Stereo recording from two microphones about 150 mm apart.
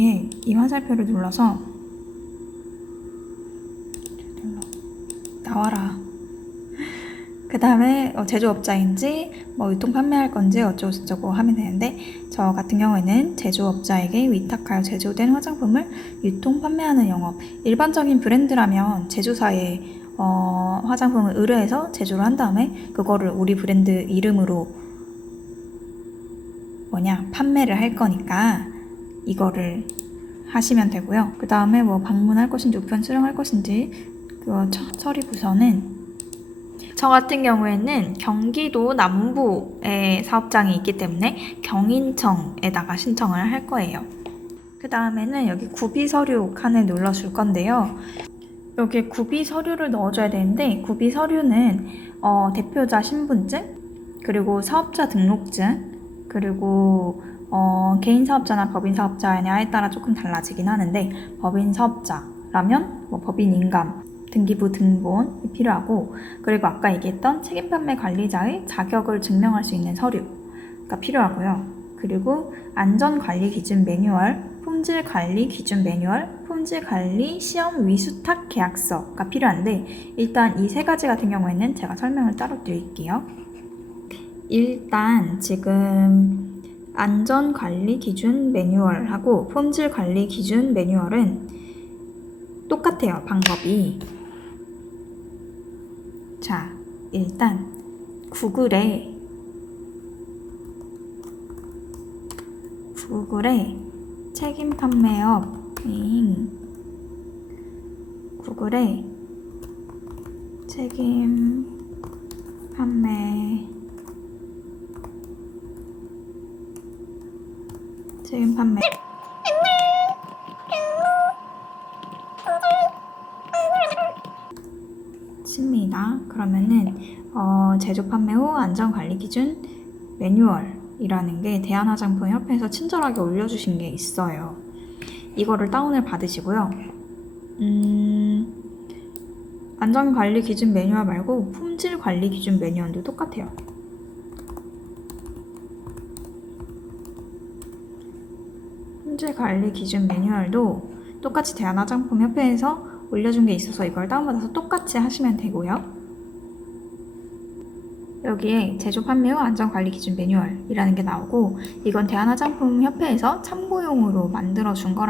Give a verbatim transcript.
이 화살표를 눌러서 나와라. 그 다음에 제조업자인지 뭐 유통 판매할 건지 어쩌고 저쩌고 하면 되는데, 저 같은 경우에는 제조업자에게 위탁하여 제조된 화장품을 유통 판매하는 영업. 일반적인 브랜드라면 제조사에 어, 화장품을 의뢰해서 제조를 한 다음에 그거를 우리 브랜드 이름으로 뭐냐 판매를 할 거니까 이거를 하시면 되고요. 그 다음에 뭐 방문할 것인지 우편 수령할 것인지 그 처리 부서는, 저 같은 경우에는 경기도 남부에 사업장이 있기 때문에 경인청에다가 신청을 할 거예요. 그 다음에는 여기 구비서류 칸을 눌러줄 건데요. 여기 구비서류를 넣어줘야 되는데, 구비서류는 어, 대표자 신분증, 그리고 사업자 등록증, 그리고 어, 개인사업자나 법인사업자냐에 따라 조금 달라지긴 하는데, 법인사업자라면 뭐 법인인감, 등기부 등본이 필요하고, 그리고 아까 얘기했던 책임판매 관리자의 자격을 증명할 수 있는 서류가 필요하고요. 그리고 안전관리기준 매뉴얼, 품질관리기준 매뉴얼, 품질관리 시험 위수탁 계약서가 필요한데, 일단 이 세 가지 같은 경우에는 제가 설명을 따로 드릴게요. 일단 지금 안전관리기준 매뉴얼하고 품질관리기준 매뉴얼은 똑같아요, 방법이. 자, 일단 구글에 구글에 책임 판매업 구글에 책임 판매 책임 판매 칩니다. 그러면은 어, 제조 판매 후 안전관리 기준 매뉴얼이라는 게 대한화장품협회에서 친절하게 올려주신 게 있어요. 이거를 다운을 받으시고요. 음, 안전관리 기준 매뉴얼 말고 품질관리 기준 매뉴얼도 똑같아요. 품질관리 기준 매뉴얼도 똑같이 대한화장품협회에서 올려준 게 있어서 이걸 다운받아서 똑같이 하시면 되고요. 여기에 제조 판매 후 안전관리 기준 매뉴얼이라는 게 나오고, 이건 대한화장품협회에서 참고용으로 만들어준 거라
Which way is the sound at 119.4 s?
5° left (ahead or behind).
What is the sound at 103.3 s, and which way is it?
A woman's voice, 25° left (ahead or behind).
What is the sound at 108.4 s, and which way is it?
A woman's voice, 20° left (ahead or behind).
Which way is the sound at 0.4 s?
20° right (ahead or behind).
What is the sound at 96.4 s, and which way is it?
A woman's voice, 20° left (ahead or behind).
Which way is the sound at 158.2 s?
5° right (ahead or behind).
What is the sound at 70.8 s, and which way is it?
A woman's voice, 15° right (ahead or behind).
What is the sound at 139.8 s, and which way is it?
A woman's voice, centre (ahead or behind).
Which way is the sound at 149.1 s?
5° left (ahead or behind).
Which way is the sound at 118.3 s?
25° left (ahead or behind).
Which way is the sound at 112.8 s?
20° left (ahead or behind).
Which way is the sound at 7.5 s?
Centre (ahead or behind).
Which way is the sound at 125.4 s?
10° left (ahead or behind).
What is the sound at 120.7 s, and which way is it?
Cat, 5° left (ahead or behind).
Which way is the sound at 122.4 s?
10° left (ahead or behind).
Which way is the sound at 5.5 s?
5° right (ahead or behind).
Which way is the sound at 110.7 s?
20° left (ahead or behind).